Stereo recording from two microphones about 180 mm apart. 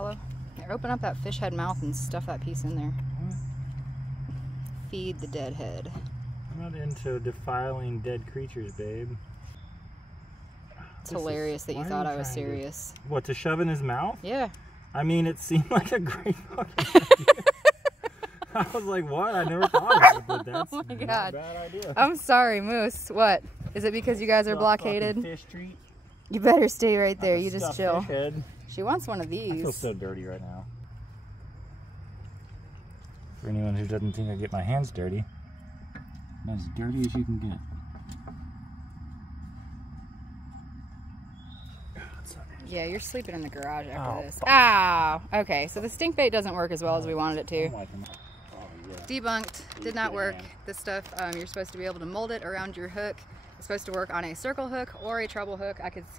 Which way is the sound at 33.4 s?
Centre (ahead or behind).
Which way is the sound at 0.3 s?
5° left (ahead or behind).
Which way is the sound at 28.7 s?
15° right (ahead or behind).